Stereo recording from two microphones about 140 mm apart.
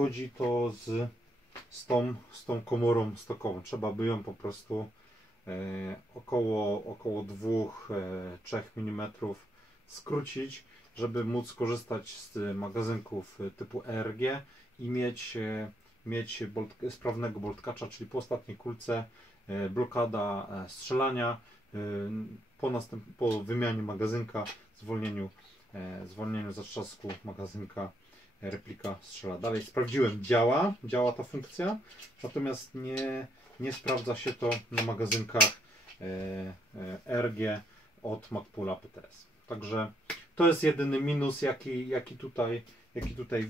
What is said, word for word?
Chodzi to z, z, tą, z tą komorą stokową. Trzeba by ją po prostu e, około, około dwa do trzech milimetrów skrócić, żeby móc korzystać z magazynków typu E R G i mieć, mieć bolt, sprawnego boltkacza, czyli po ostatniej kulce blokada strzelania, po, następ, po wymianie magazynka, zwolnieniu, zwolnieniu zatrzasku magazynka, replika strzela dalej. Sprawdziłem, działa, działa ta funkcja, natomiast nie, nie sprawdza się to na magazynkach E R G od Magpula P T S. Także to jest jedyny minus, jaki, jaki, tutaj, jaki tutaj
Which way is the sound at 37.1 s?
15° left (ahead or behind).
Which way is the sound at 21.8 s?
20° left (ahead or behind).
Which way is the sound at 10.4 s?
20° left (ahead or behind).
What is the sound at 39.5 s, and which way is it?
Speech, 15° left (ahead or behind).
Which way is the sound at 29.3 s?
20° left (ahead or behind).